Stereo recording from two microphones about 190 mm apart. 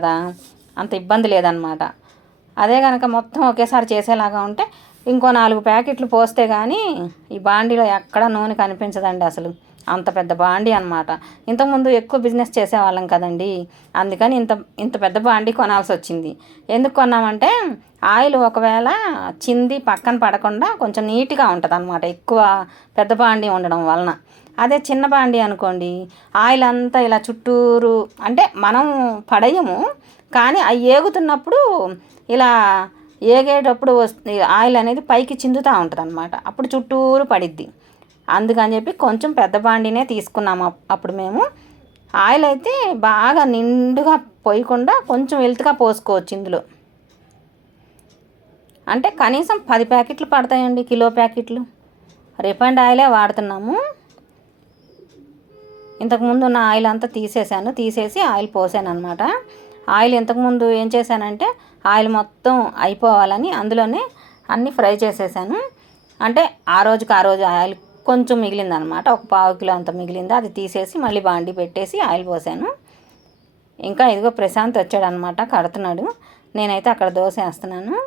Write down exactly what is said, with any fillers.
కదా, అంత ఇబ్బంది లేదనమాట. అదే కనుక మొత్తం ఒకేసారి చేసేలాగా ఉంటే ఇంకో నాలుగు ప్యాకెట్లు పోస్తే కానీ ఈ బాండీలో ఎక్కడ నూనె కనిపించదండి అసలు. అంత పెద్ద బాండీ అనమాట. ఇంతకుముందు ఎక్కువ బిజినెస్ చేసేవాళ్ళం కదండి, అందుకని ఇంత ఇంత పెద్ద బాండీ కొనాల్సి వచ్చింది. ఎందుకు కొన్నామంటే ఆయిల్ ఒకవేళ చింది పక్కన పడకుండా కొంచెం నీట్గా ఉంటుంది అనమాట, ఎక్కువ పెద్ద బాండీ ఉండడం వలన. అదే చిన్న బాండీ అనుకోండి, ఆయిల్ అంతా ఇలా చుట్టూరు అంటే మనం పడేయము, కానీ అవి ఏగుతున్నప్పుడు ఇలా ఏగేటప్పుడు వస్తే ఆయిల్ అనేది పైకి చిందుతూ ఉంటుంది అనమాట, అప్పుడు చుట్టూరు పడిద్ది. అందుకని చెప్పి కొంచెం పెద్ద బాండీనే తీసుకున్నాము. అప్పుడు మేము ఆయిల్ అయితే బాగా నిండుగా పోయకుండా కొంచెం వెలుతుగా పోసుకోవచ్చు ఇందులో. అంటే కనీసం పది ప్యాకెట్లు పడతాయండి, కిలో ప్యాకెట్లు. రిఫైండ్ ఆయిలే వాడుతున్నాము. ఇంతకుముందు ఉన్న ఆయిల్ అంతా తీసేసాను, తీసేసి ఆయిల్ పోసాను అనమాట. ఆయిల్ ఇంతకుముందు ఏం చేశానంటే ఆయిల్ మొత్తం అయిపోవాలని అందులోనే అన్నీ ఫ్రై చేసేసాను. అంటే ఆ రోజుకి ఆ రోజు ఆయిల్ కొంచెం మిగిలిందనమాట, ఒక పావు కిలో అంత మిగిలింది. అది తీసేసి మళ్ళీ బాండీ పెట్టేసి ఆయిల్ పోసాను. ఇంకా ఇదిగో ప్రశాంత్ వచ్చాడనమాట, కడుతున్నాడు. నేనైతే అక్కడ దోశ వేస్తున్నాను.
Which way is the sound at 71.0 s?
5° left (ahead or behind).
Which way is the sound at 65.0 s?
Centre (ahead or behind).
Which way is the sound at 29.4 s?
Centre (ahead or behind).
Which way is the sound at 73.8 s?
Centre (ahead or behind).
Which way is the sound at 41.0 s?
35° right (ahead or behind).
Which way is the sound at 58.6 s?
Centre (ahead or behind).